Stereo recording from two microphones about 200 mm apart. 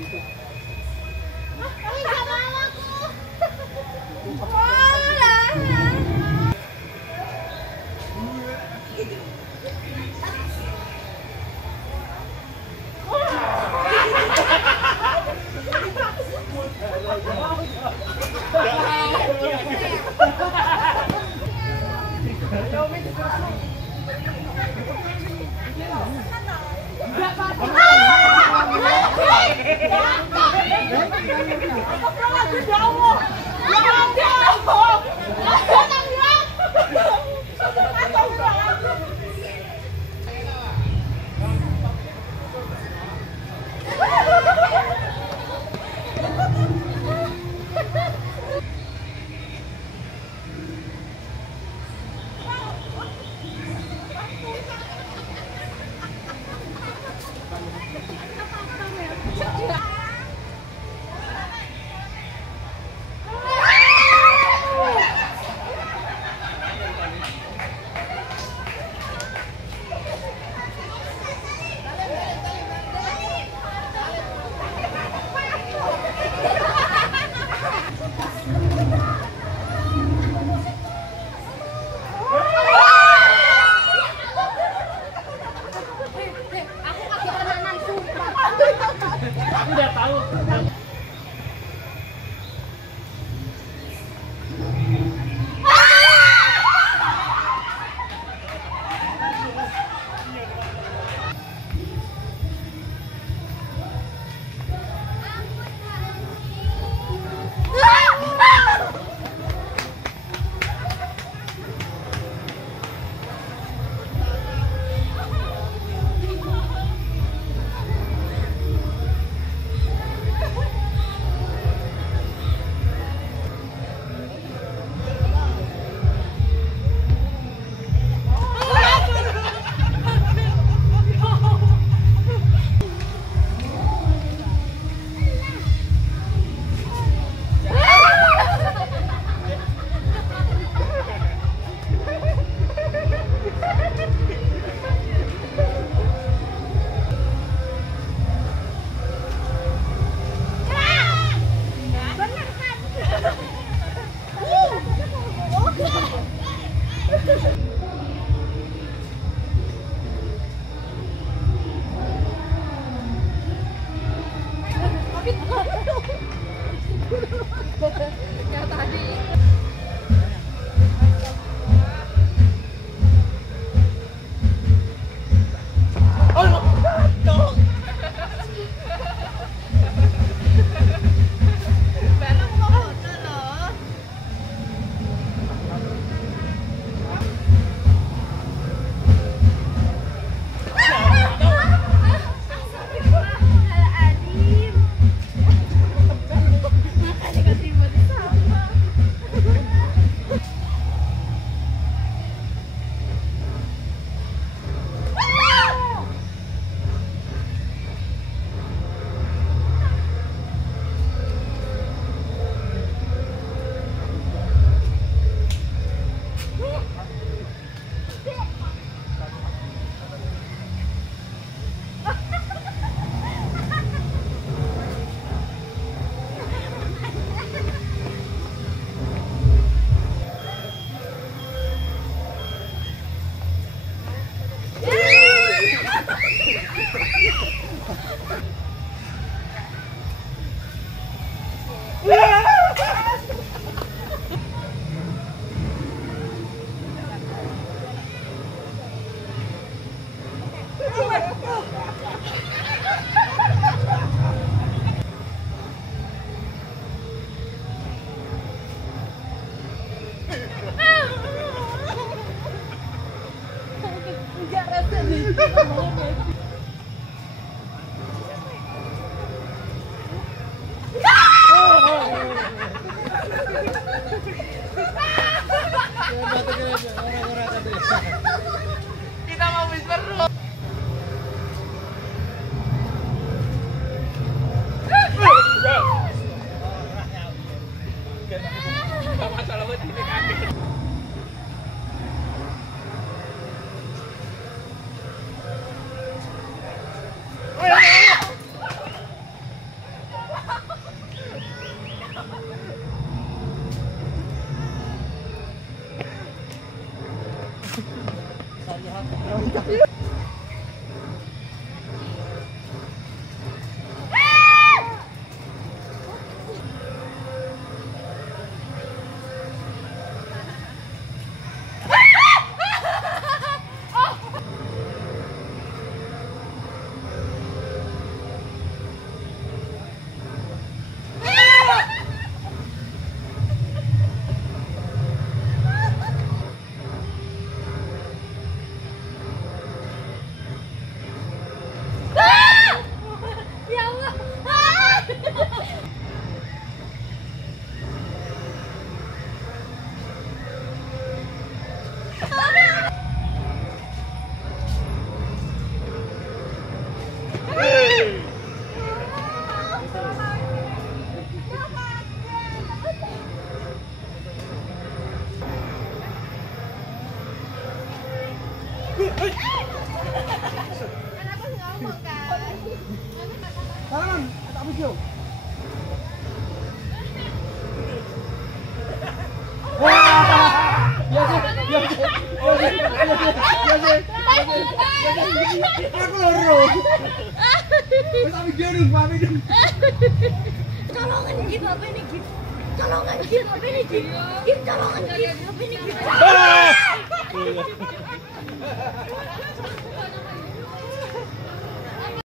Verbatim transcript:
Pinjam mamaku. Oh lah. Aku udah tahu. Yang tadi. Kita mau whisper dulu. Masalah buat ini kaki. Tangan, tak video. Wah, ya sih, ya sih, ya sih, ya sih, ya sih, aku loro. Tak video dong, mami dong. Colongan gitu apa ini gitu? Colongan gitu apa ini gitu? Gitu colongan gitu apa ini gitu?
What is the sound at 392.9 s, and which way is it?
Speech, 60° right (ahead or behind).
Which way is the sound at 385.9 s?
35° right (ahead or behind).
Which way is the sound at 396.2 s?
30° right (ahead or behind).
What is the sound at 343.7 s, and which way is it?
Children playing, 15° right (ahead or behind).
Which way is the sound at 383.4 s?
15° right (ahead or behind).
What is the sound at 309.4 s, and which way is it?
Speech, 20° right (ahead or behind).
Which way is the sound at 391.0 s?
50° right (ahead or behind).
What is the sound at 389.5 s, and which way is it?
Speech, 60° right (ahead or behind).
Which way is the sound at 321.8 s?
Centre (ahead or behind).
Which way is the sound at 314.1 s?
5° left (ahead or behind).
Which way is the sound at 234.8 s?
5° left (ahead or behind).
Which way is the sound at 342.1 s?
Centre (ahead or behind).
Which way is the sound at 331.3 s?
5° left (ahead or behind).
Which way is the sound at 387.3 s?
60° right (ahead or behind).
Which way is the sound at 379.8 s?
10° left (ahead or behind).